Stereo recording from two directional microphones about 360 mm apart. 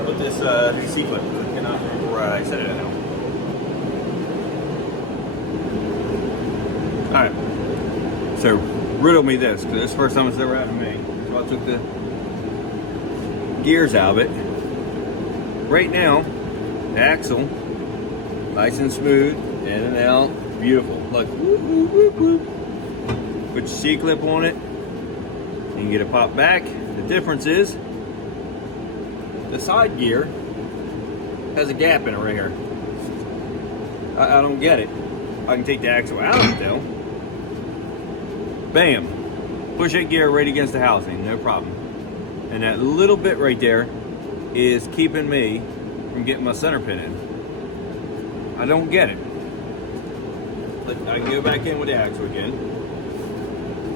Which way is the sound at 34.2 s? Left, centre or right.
Left.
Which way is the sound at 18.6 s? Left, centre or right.
Left.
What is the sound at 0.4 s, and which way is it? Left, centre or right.
Speech, centre.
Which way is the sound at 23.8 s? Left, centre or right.
Left.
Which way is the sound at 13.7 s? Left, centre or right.
Left.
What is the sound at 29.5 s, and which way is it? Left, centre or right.
Speech, left.